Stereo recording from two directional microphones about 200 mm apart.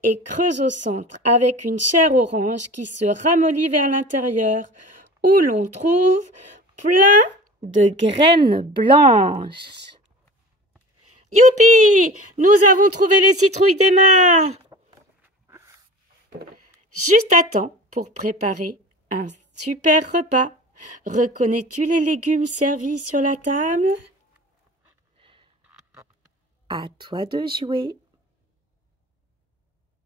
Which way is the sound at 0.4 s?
40° right (ahead or behind).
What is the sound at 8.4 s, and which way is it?
Speech, 25° right (ahead or behind).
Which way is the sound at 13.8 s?
35° right (ahead or behind).